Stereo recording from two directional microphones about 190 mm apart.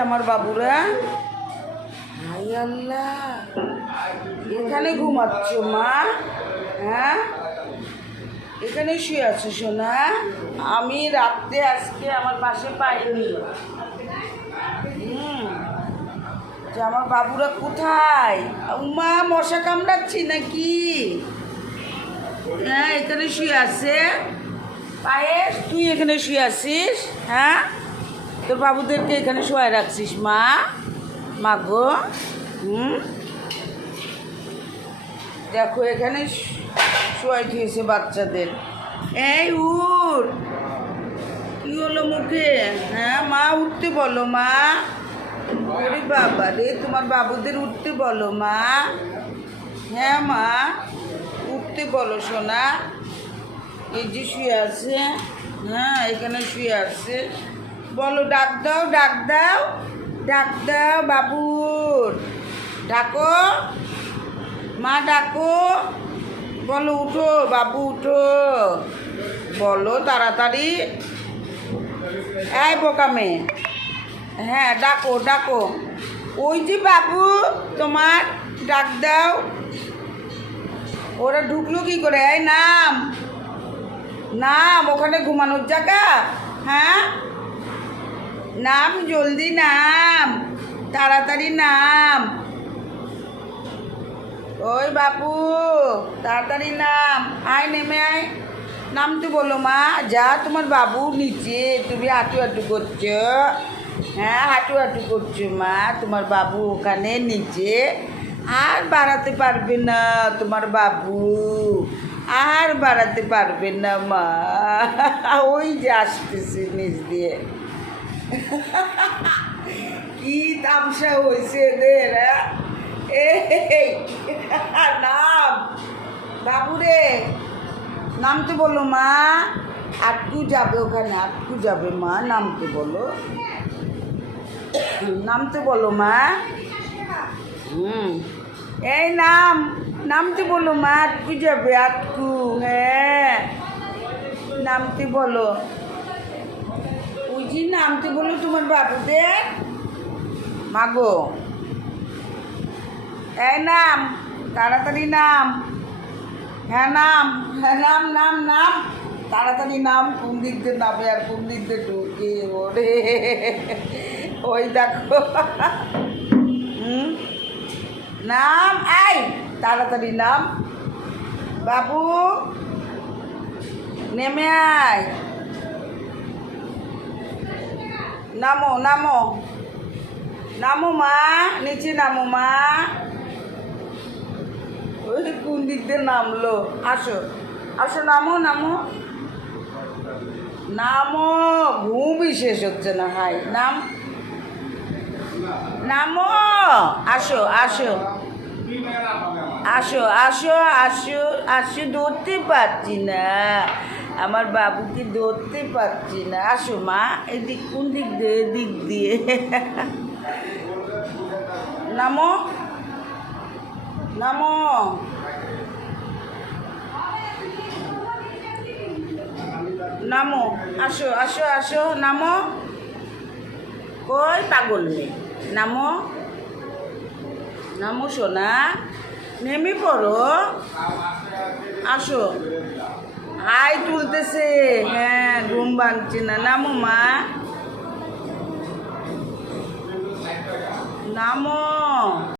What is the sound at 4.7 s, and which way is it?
Speech, 10° right (ahead or behind).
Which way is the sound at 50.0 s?
Centre (ahead or behind).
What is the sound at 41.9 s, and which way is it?
A woman's voice, 5° left (ahead or behind).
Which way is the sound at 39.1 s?
5° right (ahead or behind).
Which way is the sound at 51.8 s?
Centre (ahead or behind).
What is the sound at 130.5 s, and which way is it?
Chuckle, 25° right (ahead or behind).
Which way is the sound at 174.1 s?
5° right (ahead or behind).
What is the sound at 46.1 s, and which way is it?
A man's voice, 15° right (ahead or behind).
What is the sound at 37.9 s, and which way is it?
A woman's voice, centre (ahead or behind).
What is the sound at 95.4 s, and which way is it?
Speech, 5° right (ahead or behind).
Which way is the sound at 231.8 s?
5° right (ahead or behind).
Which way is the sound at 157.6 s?
30° right (ahead or behind).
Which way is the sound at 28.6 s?
5° left (ahead or behind).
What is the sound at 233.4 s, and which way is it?
A man's voice, 5° right (ahead or behind).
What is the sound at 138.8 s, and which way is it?
A woman's voice, 10° right (ahead or behind).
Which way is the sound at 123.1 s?
40° right (ahead or behind).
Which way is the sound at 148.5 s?
30° right (ahead or behind).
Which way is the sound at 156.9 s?
10° right (ahead or behind).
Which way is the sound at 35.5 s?
5° right (ahead or behind).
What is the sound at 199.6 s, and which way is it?
Speech, centre (ahead or behind).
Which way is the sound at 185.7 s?
10° right (ahead or behind).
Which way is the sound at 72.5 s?
Centre (ahead or behind).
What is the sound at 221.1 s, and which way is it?
A man's voice, centre (ahead or behind).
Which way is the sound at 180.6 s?
10° right (ahead or behind).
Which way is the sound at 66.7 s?
Centre (ahead or behind).